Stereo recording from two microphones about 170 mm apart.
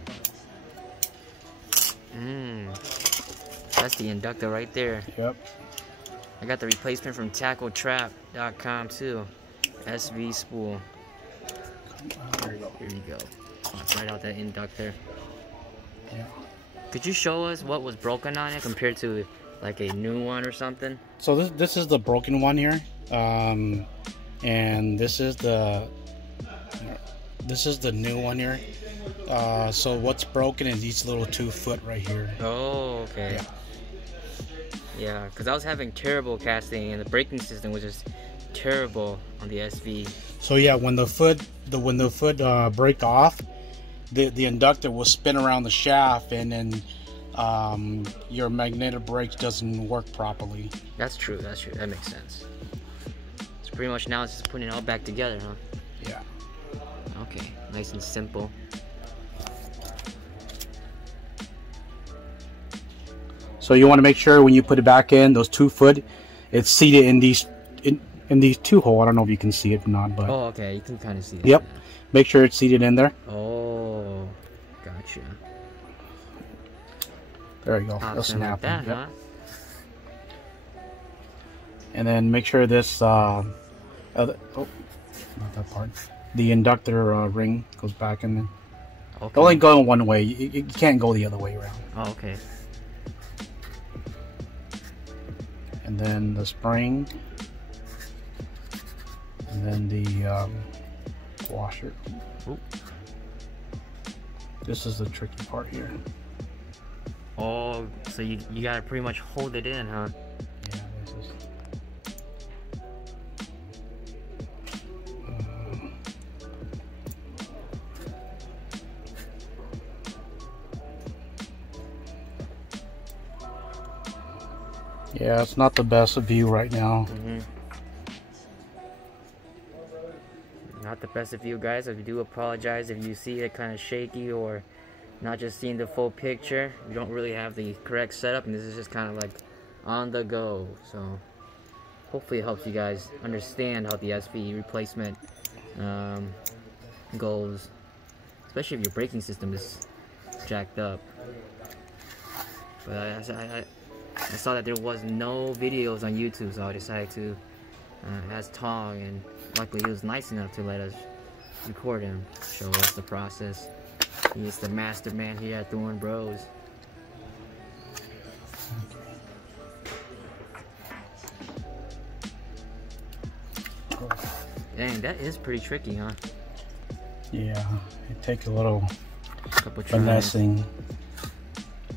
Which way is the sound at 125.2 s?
20° left (ahead or behind).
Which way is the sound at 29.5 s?
80° left.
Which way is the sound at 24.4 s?
70° left (ahead or behind).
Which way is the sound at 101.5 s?
20° left (ahead or behind).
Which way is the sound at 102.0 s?
Centre (ahead or behind).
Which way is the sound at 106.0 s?
Centre (ahead or behind).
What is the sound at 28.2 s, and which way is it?
Speech, 65° left (ahead or behind).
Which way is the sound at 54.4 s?
15° right (ahead or behind).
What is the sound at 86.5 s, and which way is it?
Speech, 45° left (ahead or behind).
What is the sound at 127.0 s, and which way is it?
Music, 5° right (ahead or behind).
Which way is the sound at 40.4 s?
60° left (ahead or behind).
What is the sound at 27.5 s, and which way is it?
Speech, 75° left (ahead or behind).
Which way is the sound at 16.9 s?
15° right (ahead or behind).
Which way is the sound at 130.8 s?
10° right (ahead or behind).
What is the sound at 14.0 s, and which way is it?
Speech, 15° right (ahead or behind).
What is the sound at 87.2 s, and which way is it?
Speech, 45° left (ahead or behind).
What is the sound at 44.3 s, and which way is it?
Speech, 50° left (ahead or behind).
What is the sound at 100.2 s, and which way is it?
Speech, 20° left (ahead or behind).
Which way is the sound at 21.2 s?
65° left (ahead or behind).